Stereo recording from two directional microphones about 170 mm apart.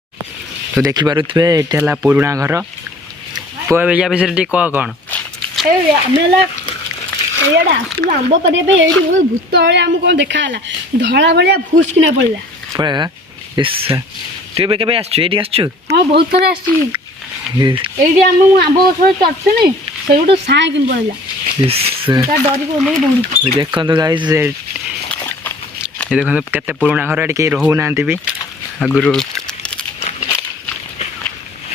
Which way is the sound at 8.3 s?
90° right.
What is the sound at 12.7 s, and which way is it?
Speech, 25° right (ahead or behind).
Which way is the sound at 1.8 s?
10° right (ahead or behind).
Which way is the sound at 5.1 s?
10° left (ahead or behind).